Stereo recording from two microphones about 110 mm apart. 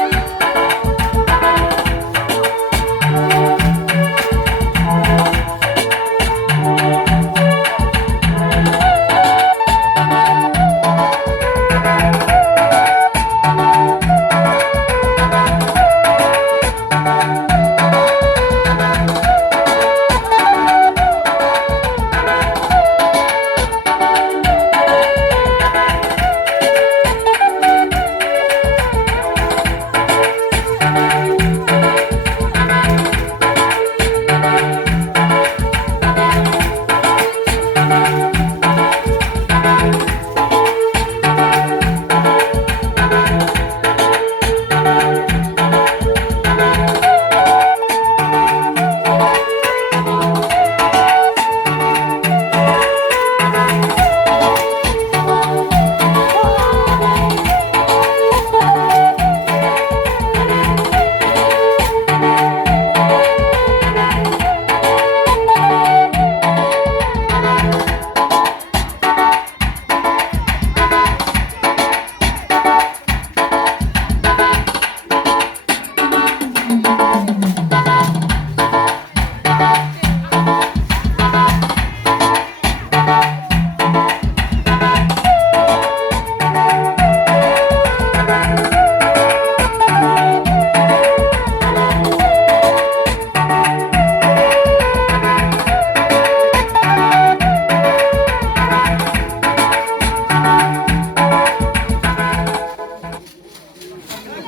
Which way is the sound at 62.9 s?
55° left (ahead or behind).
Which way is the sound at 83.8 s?
25° left (ahead or behind).